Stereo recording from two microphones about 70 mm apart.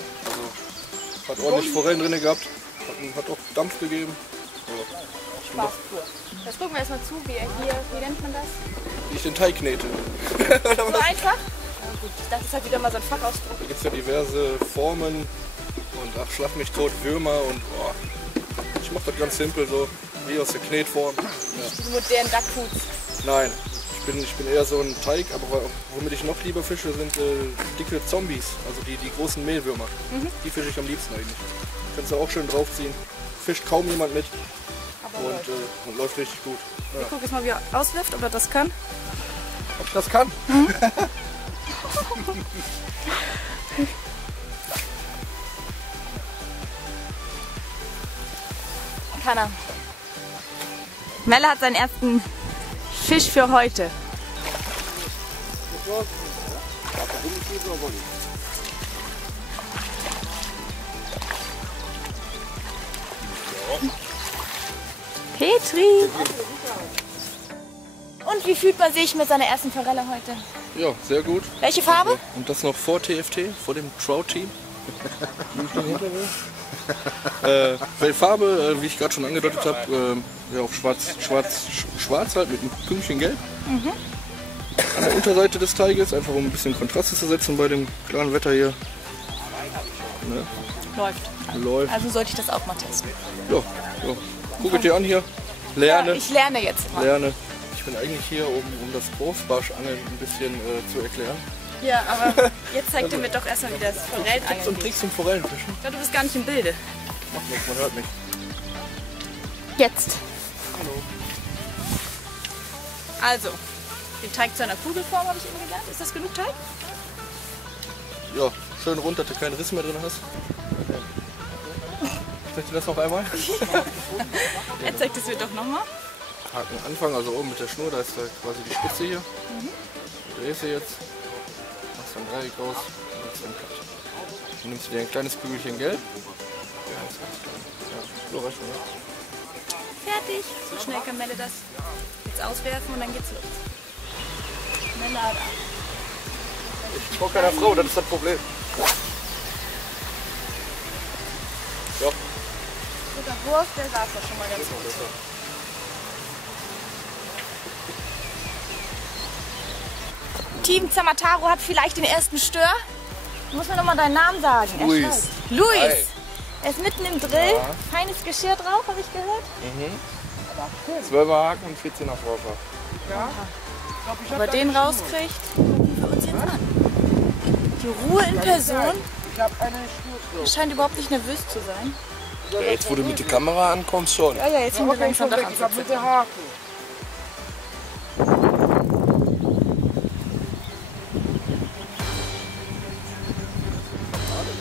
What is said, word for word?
Also hat ordentlich Forellen drin gehabt, hat, hat auch Dampf gegeben. Also, Spaß pur. Jetzt gucken wir erstmal zu, wie er hier, wie nennt man das? Wie ich den Teig knete. So einfach? Ja gut, ich dachte, das hat wieder mal so ein Fachausdruck. Da gibt es ja diverse Formen und ach, schlag mich tot, Würmer und boah. Ich mach das ganz simpel so, wie aus der Knetform. Ja. Nicht diese modernen Duckfoods. Nein, ich bin, ich bin eher so ein Teig, aber womit ich noch lieber fische, sind äh, dicke Zombies, also die, die großen Mehlwürmer. Mhm. Die fische ich am liebsten eigentlich. Kannst du auch schön draufziehen. Fischt kaum jemand mit aber und, äh, und läuft richtig gut. Ja. Ich gucke jetzt mal, wie er auswirft, ob er das kann. Ob ich das kann? Mhm. Kann er. Melle hat seinen ersten Fisch für heute. Petri! Und wie fühlt man sich mit seiner ersten Forelle heute? Ja, sehr gut. Welche Farbe? Und das noch vor T F T, vor dem Trout-Team. äh, welche Farbe, äh, wie ich gerade schon angedeutet habe, äh, ja, auf schwarz, schwarz, schwarz halt mit einem Pünktchen gelb. Mhm. An der Unterseite des Teiges, einfach um ein bisschen Kontraste zu setzen bei dem klaren Wetter hier. Ne? Läuft. Läuft. Also sollte ich das auch mal testen. Ja, ja. Guck es dir an hier. Lerne. Ja, ich lerne jetzt mal. Lerne. Ich bin eigentlich hier, um, um das Großbarschangeln ein bisschen äh, zu erklären. Ja, aber jetzt zeigt er mir doch erstmal, wie das Forellenangeln geht. Und Tricks zum Forellenfischen? Ja, du bist gar nicht im Bilde. Macht nichts, man hört mich. Jetzt. Hallo. Also, den Teig zu einer Kugelform habe ich eben gelernt. Ist das genug Teig? Ja, schön rund, dass du keinen Riss mehr drin hast. Zeig dir das noch einmal? Er zeigt es mir doch nochmal. Haken Anfang, also oben mit der Schnur, da ist da quasi die Spitze hier. Mhm. Du drehst sie jetzt. Ein Dreieck raus und jetzt ein Cut. Dann nimmst du dir ein kleines Kügelchen Gelb. Ja, so reicht schon. Fertig. So schnell kann Melle das jetzt auswerfen und dann geht's los. Melle hat ab. Ich brauche keine Frau, das ist das Problem. Ja. So, der Wurf, der saß doch schon mal ganz gut. Team Zamataro hat vielleicht den ersten Stör. Du musst mir nochmal deinen Namen sagen. Luis. Luis. Hi. Er ist mitten im Drill. Ja. Feines Geschirr drauf, habe ich gehört. Mhm. zwölfer Haken und vierzehner Vorfach. Ja. Ob er den rauskriegt, gucken wir uns jetzt an. Die Ruhe in Person. Er scheint überhaupt nicht nervös zu sein. Ja, jetzt, wo du mit der Kamera ankommst, schon. Ja, ja, jetzt sind wir langsam doch an.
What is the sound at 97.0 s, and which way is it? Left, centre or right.
Speech, centre.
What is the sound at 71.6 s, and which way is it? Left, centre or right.
Speech, centre.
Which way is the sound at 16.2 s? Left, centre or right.
Centre.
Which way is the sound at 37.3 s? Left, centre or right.
Left.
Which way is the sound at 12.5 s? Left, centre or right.
Centre.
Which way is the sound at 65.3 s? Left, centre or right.
Centre.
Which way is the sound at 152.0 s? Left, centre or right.
Centre.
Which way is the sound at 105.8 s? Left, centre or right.
Centre.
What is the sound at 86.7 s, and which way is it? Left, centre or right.
Speech, centre.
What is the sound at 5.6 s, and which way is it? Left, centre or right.
Music, centre.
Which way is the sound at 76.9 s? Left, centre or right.
Left.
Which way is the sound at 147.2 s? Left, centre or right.
Centre.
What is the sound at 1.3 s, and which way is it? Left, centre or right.
Speech, centre.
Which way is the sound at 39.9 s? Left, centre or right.
Centre.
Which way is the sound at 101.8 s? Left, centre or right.
Centre.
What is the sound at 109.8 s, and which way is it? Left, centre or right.
Music, centre.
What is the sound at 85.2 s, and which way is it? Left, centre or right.
Speech, centre.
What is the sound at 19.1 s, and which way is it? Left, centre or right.
Speech, centre.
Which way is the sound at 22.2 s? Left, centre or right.
Centre.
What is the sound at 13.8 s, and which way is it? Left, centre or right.
Speech, centre.